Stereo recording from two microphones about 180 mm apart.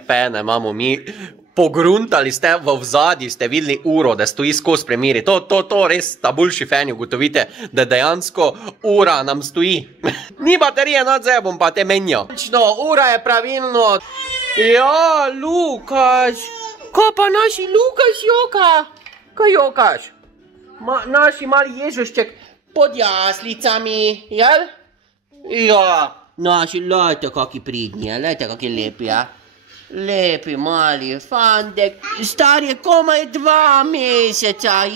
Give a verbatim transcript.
Pene imamo mi, pogruntali ste v vzadju, ste videli uro, da stoji skozi premiri. To, to, to res, ta boljši fani ugotovite, da dejansko ura nam stoji. Ni baterije nad zdaj, bom pa te menjal. No, ura je pravilno. Ja, Lukaš. Kaj pa naši Lukaš joka? Kaj jokaš? Ma, naši mali Ježušček pod jaslicami, jel? Ja, naši, lejte kaki pridni, lejte kaki lepi, ja? Lepi, mali fantek, star je komaj dva meseca.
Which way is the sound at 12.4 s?
20° right (ahead or behind).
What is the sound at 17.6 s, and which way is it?
A woman's voice, 25° right (ahead or behind).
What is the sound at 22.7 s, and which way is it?
A man's voice, 35° right (ahead or behind).